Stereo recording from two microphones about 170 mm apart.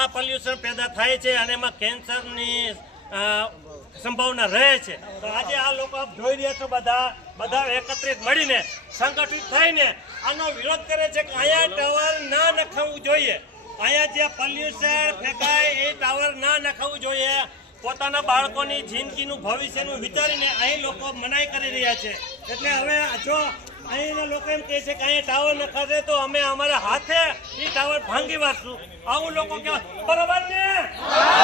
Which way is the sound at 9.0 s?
20° right (ahead or behind).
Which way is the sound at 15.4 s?
70° right (ahead or behind).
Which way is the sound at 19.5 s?
25° left (ahead or behind).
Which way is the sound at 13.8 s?
65° right (ahead or behind).